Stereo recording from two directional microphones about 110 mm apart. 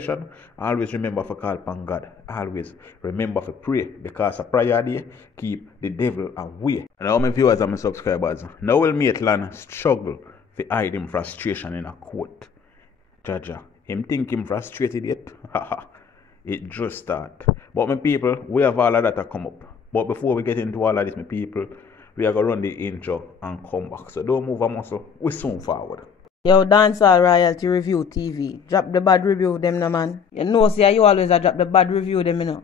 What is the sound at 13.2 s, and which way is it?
A man's voice, 20° left (ahead or behind).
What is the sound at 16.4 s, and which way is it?
A man's voice, 15° left (ahead or behind).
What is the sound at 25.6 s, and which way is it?
Speech, 35° left (ahead or behind).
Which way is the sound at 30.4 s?
55° left (ahead or behind).